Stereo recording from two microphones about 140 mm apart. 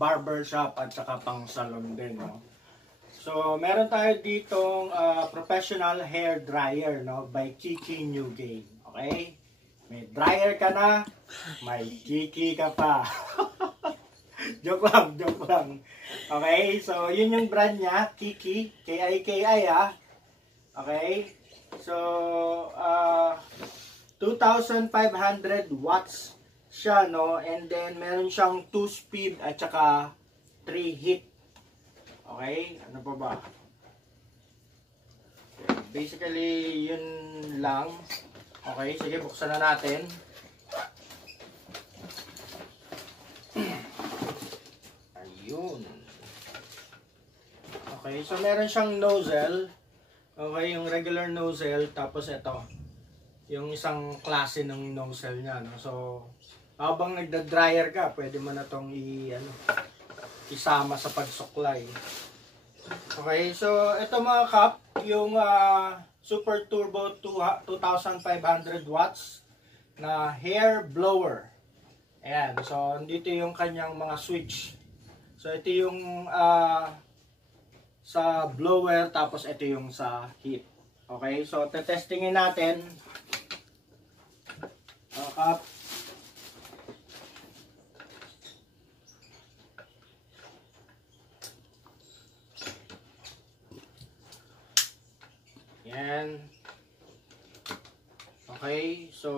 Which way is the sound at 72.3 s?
5° right (ahead or behind).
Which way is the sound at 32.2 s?
10° right (ahead or behind).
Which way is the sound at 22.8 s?
10° right (ahead or behind).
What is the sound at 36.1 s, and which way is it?
Speech, 15° right (ahead or behind).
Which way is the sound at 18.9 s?
20° right (ahead or behind).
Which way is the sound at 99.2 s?
10° right (ahead or behind).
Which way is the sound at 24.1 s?
20° right (ahead or behind).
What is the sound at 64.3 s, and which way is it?
Speech, 10° right (ahead or behind).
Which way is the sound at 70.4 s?
10° right (ahead or behind).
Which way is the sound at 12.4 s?
10° right (ahead or behind).